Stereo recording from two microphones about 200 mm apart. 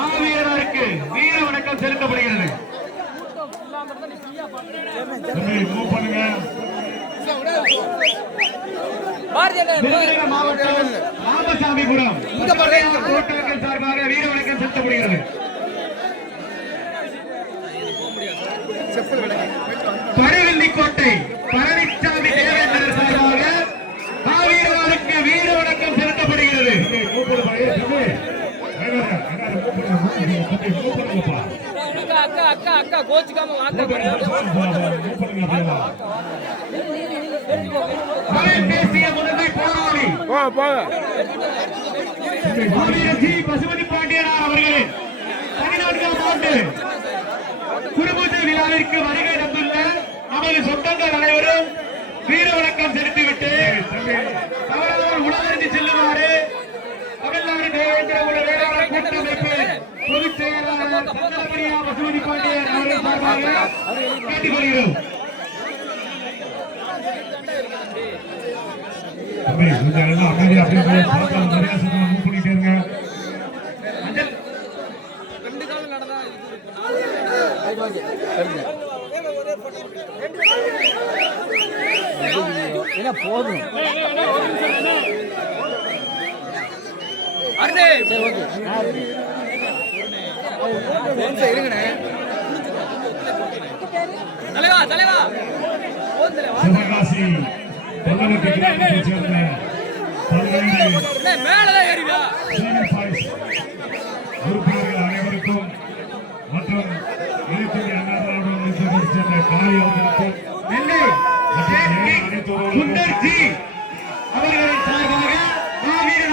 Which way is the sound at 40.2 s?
5° right (ahead or behind).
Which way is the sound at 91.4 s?
45° right (ahead or behind).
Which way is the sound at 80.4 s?
60° right (ahead or behind).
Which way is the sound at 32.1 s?
50° right (ahead or behind).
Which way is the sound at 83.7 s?
35° left (ahead or behind).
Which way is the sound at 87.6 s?
60° right (ahead or behind).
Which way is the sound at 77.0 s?
60° right (ahead or behind).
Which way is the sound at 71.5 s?
55° right (ahead or behind).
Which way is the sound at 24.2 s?
60° left (ahead or behind).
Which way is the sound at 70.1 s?
55° left (ahead or behind).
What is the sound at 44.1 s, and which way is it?
A man's voice, 40° left (ahead or behind).